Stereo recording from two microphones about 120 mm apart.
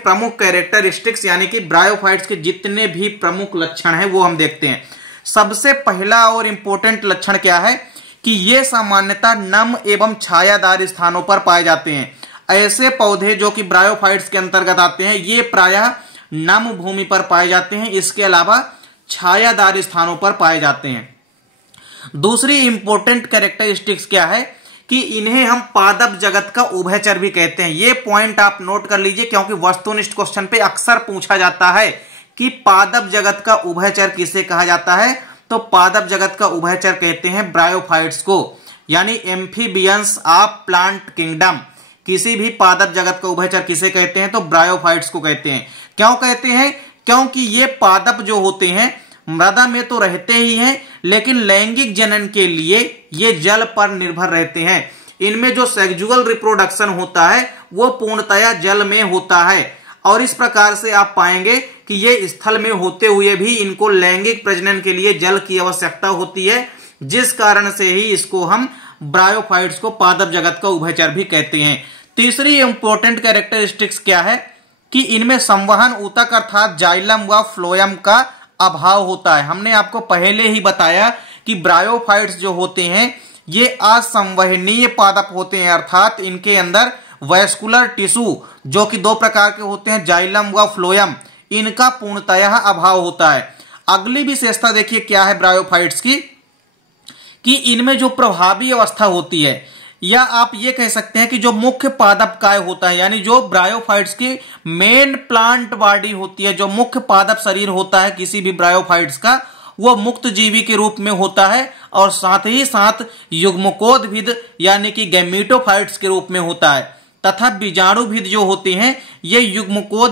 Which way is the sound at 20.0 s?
45° right (ahead or behind).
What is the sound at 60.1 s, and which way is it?
Speech, 35° right (ahead or behind).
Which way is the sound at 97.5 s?
45° right (ahead or behind).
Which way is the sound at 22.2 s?
40° right (ahead or behind).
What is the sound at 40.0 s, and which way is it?
Speech, 30° right (ahead or behind).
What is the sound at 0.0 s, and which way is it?
Speech, 30° right (ahead or behind).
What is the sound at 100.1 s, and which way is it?
Speech, 45° right (ahead or behind).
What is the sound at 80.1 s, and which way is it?
Speech, 40° right (ahead or behind).